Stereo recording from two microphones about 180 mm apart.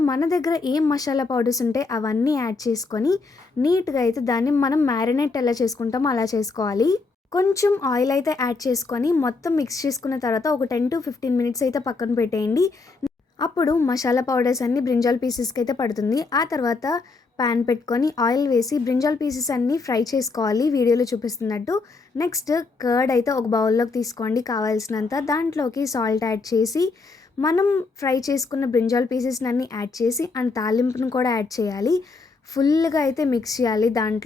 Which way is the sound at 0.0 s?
20° left (ahead or behind).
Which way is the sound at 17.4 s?
20° left (ahead or behind).